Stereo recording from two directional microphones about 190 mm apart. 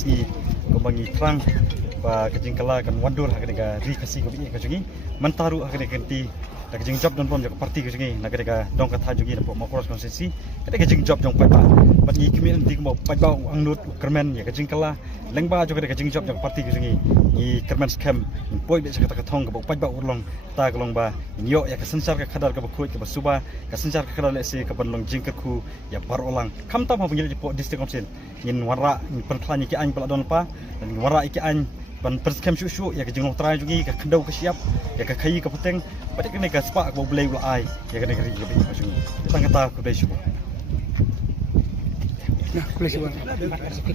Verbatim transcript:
i kumbangi trang và kajing kala kan wandur hakadega ri kasi ko bi kajungi mantaru hakadega ganti kajing job don pon parti kajungi nakadega dong katha jungi na Makoros konstitusi kadega kajing job jong paipa bat ni kimi anti ko paiba angnut kermen ya kajing kala lengba jo kadega kajing job jong parti kajungi i kermen scam poi be sakata kathong ko paiba urlong ta kolong ba yo ya kasansar ka khadar ka khoi ka suba kasansar ka khadar le se ka banlong jingkaku ya barolang kamta ma bungil po district council in wara in pentlani ki an pala don pa dan wara iki an ban perskem shu ya ke jengong trai jugi ka kendau ka siap ya ka khai ka peteng pada kene ka spa ka boleh ula ai ya kene ka ri ka bi ka jungi tang kata ku be shu nah boleh shu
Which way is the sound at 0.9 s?
Centre (ahead or behind).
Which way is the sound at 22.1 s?
5° right (ahead or behind).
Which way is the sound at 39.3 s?
Centre (ahead or behind).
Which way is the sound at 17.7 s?
Centre (ahead or behind).